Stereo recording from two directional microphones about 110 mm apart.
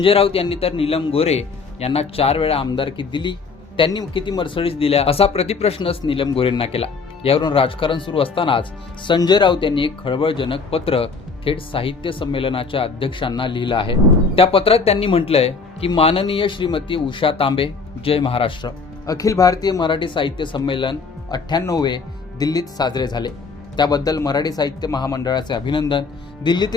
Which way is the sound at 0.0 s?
55° left (ahead or behind).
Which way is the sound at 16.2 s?
50° left (ahead or behind).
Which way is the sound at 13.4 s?
45° left (ahead or behind).